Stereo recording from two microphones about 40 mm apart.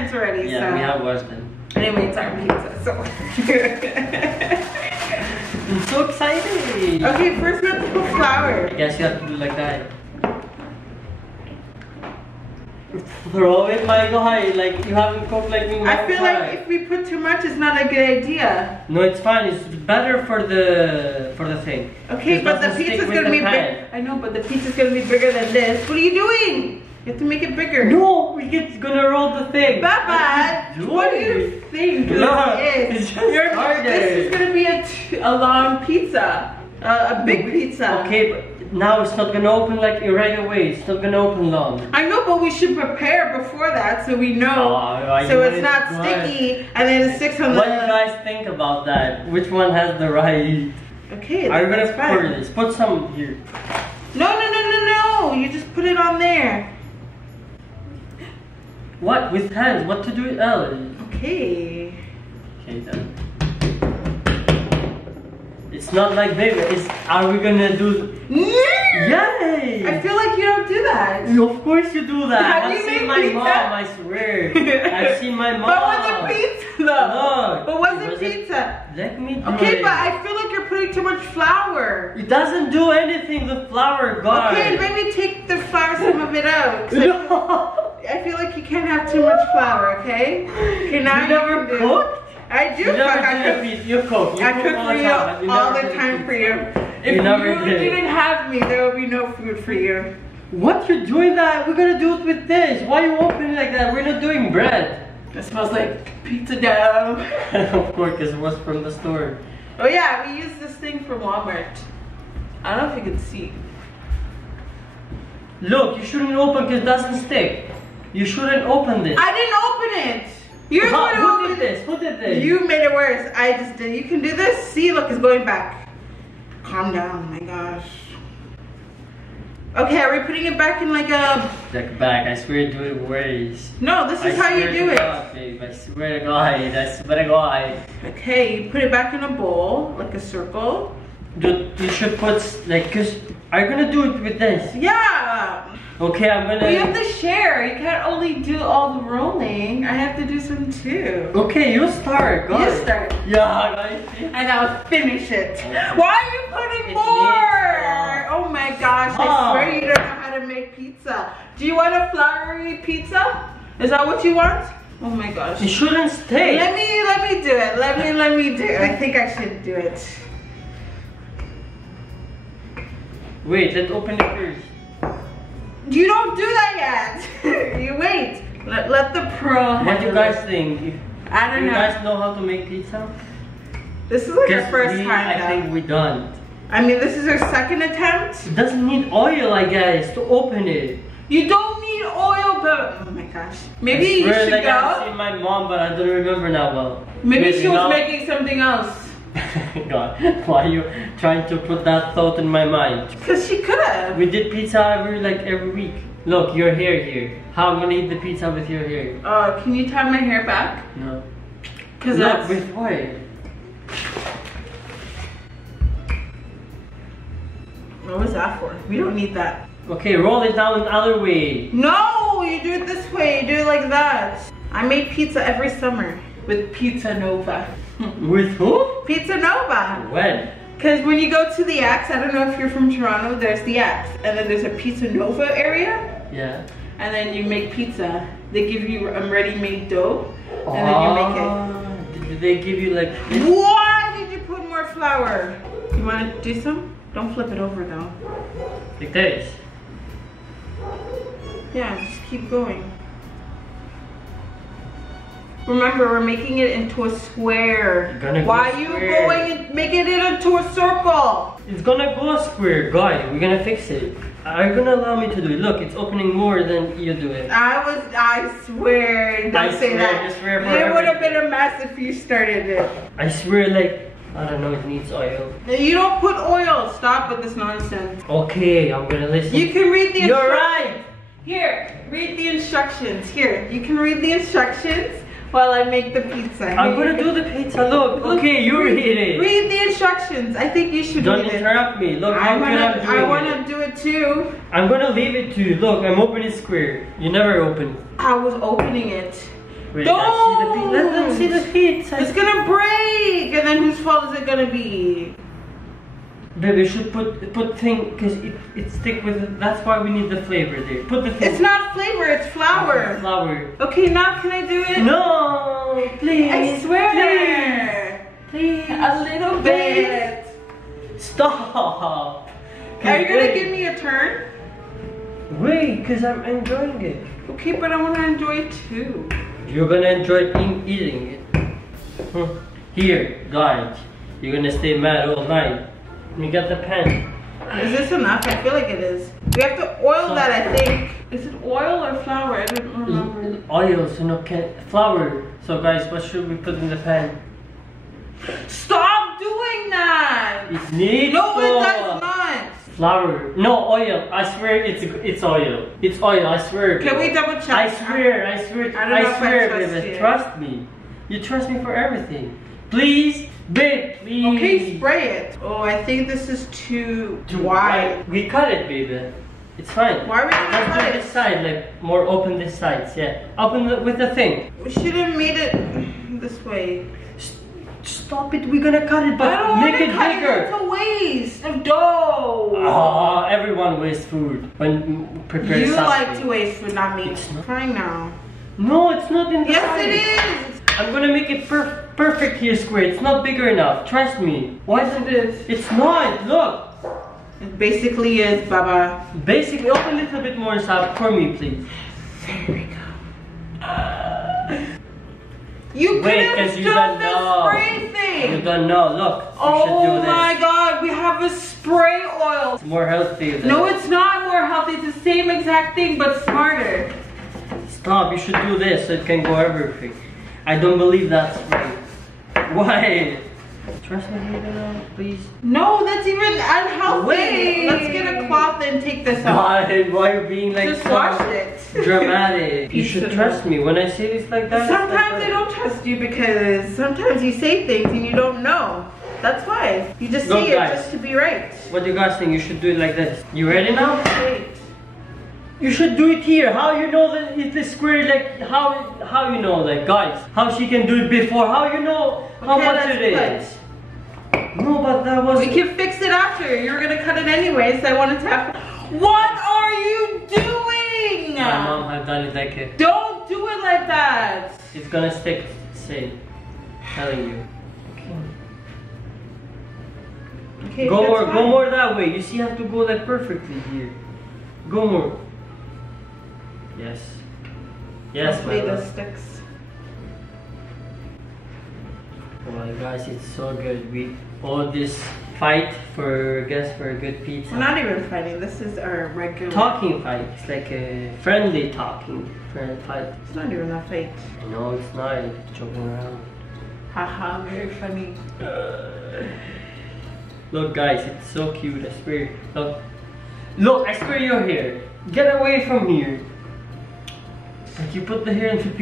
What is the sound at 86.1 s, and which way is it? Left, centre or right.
Speech, centre.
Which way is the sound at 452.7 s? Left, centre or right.
Centre.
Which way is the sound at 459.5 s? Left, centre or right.
Left.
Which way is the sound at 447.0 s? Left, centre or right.
Centre.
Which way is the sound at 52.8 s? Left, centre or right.
Left.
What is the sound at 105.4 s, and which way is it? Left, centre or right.
A man's voice, centre.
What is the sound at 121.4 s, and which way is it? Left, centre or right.
A woman's voice, centre.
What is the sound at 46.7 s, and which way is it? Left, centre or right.
A woman's voice, centre.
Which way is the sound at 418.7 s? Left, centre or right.
Centre.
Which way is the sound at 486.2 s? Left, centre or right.
Centre.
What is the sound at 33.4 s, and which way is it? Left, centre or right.
Speech, left.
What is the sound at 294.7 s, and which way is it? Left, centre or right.
A man's voice, centre.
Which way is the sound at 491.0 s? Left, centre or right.
Centre.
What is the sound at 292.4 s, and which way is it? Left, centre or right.
A man's voice, left.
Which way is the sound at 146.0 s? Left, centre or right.
Centre.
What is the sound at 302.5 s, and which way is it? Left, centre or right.
Speech, left.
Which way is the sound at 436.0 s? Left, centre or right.
Left.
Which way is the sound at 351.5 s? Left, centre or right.
Centre.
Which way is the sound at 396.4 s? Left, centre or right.
Centre.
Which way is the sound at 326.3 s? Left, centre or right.
Centre.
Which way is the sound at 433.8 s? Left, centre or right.
Centre.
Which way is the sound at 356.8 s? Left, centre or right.
Centre.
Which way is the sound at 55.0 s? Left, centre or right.
Centre.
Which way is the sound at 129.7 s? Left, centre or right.
Centre.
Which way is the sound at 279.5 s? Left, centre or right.
Left.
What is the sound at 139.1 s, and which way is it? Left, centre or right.
A woman's voice, centre.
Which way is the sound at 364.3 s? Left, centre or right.
Centre.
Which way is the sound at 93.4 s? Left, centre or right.
Centre.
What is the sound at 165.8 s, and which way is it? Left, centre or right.
A woman's voice, left.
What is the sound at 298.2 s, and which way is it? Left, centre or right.
A man's voice, left.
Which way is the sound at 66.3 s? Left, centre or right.
Centre.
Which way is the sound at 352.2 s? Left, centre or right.
Centre.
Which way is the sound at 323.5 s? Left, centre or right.
Left.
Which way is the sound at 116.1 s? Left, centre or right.
Centre.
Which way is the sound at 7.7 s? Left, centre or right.
Left.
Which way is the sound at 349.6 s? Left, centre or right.
Centre.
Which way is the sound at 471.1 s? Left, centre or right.
Right.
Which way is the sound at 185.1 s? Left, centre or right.
Centre.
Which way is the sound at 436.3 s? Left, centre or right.
Left.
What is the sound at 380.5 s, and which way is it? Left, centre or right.
Speech, left.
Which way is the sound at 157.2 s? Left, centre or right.
Left.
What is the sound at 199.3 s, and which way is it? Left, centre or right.
Speech, centre.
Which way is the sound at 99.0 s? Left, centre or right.
Centre.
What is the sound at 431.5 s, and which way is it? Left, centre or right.
Speech, centre.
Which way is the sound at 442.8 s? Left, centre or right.
Centre.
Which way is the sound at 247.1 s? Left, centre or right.
Centre.